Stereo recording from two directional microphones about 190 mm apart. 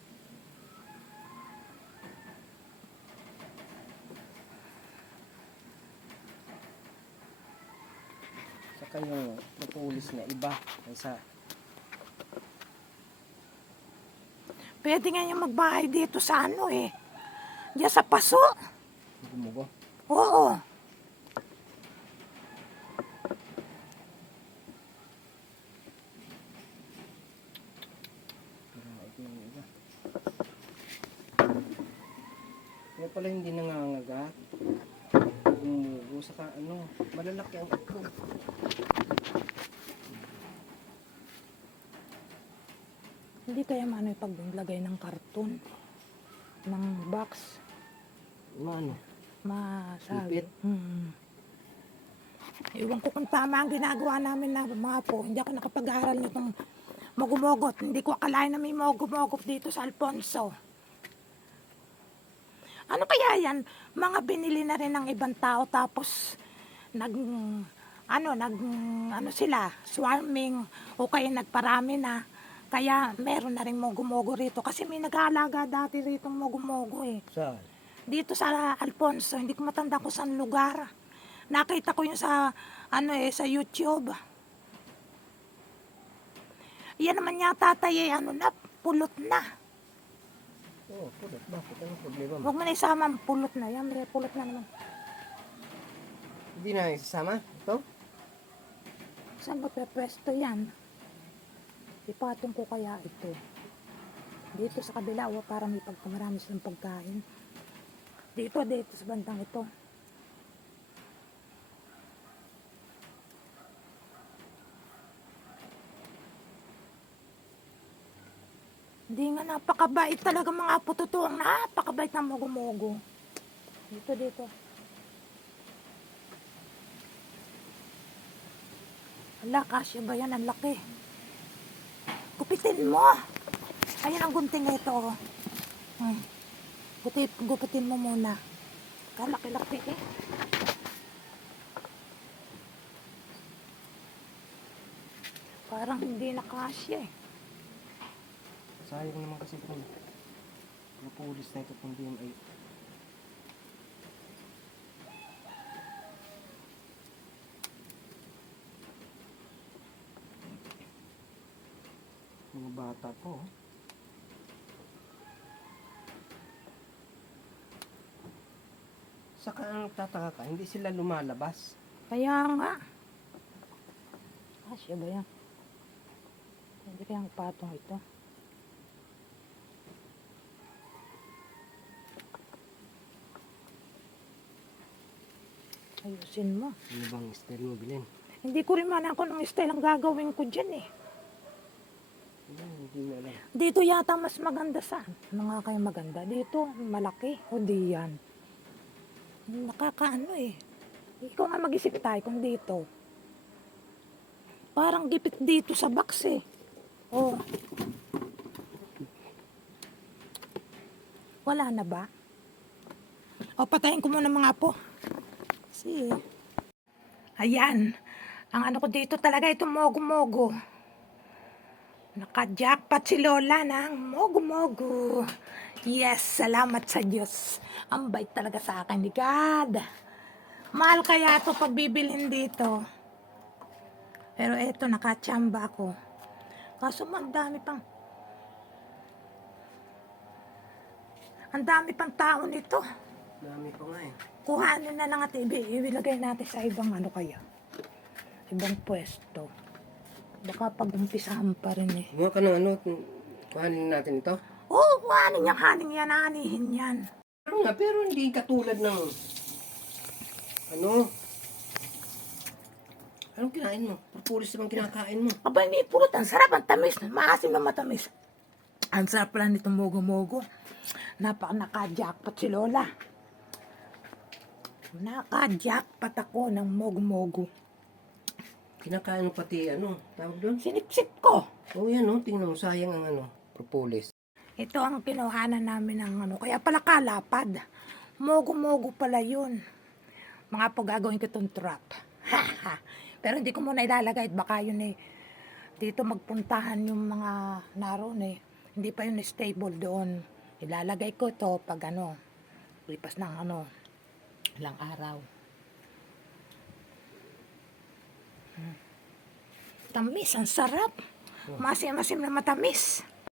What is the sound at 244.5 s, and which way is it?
Speech, 20° right (ahead or behind).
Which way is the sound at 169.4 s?
Centre (ahead or behind).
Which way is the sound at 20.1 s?
10° right (ahead or behind).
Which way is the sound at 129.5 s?
10° right (ahead or behind).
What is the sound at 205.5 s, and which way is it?
Speech, 35° right (ahead or behind).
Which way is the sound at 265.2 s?
25° right (ahead or behind).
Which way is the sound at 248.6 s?
Centre (ahead or behind).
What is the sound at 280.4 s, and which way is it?
Speech, 35° right (ahead or behind).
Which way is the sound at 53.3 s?
15° right (ahead or behind).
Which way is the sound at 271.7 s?
Centre (ahead or behind).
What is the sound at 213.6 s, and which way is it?
Speech, 30° right (ahead or behind).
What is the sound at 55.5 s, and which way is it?
Speech, 35° right (ahead or behind).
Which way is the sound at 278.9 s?
55° right (ahead or behind).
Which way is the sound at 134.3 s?
15° right (ahead or behind).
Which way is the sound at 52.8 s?
35° right (ahead or behind).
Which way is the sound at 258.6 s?
30° right (ahead or behind).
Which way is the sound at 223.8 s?
15° left (ahead or behind).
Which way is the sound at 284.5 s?
10° right (ahead or behind).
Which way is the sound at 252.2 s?
60° right (ahead or behind).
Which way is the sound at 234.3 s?
25° right (ahead or behind).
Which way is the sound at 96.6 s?
15° right (ahead or behind).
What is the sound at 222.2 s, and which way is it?
A woman's voice, 10° left (ahead or behind).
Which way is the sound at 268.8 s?
15° right (ahead or behind).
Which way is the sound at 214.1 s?
40° right (ahead or behind).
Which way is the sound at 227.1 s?
25° right (ahead or behind).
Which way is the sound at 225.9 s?
15° right (ahead or behind).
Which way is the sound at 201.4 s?
15° right (ahead or behind).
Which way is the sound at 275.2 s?
25° right (ahead or behind).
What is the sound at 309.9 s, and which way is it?
Speech, 40° right (ahead or behind).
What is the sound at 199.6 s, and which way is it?
Speech, 35° right (ahead or behind).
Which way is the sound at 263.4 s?
40° right (ahead or behind).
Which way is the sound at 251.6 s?
35° right (ahead or behind).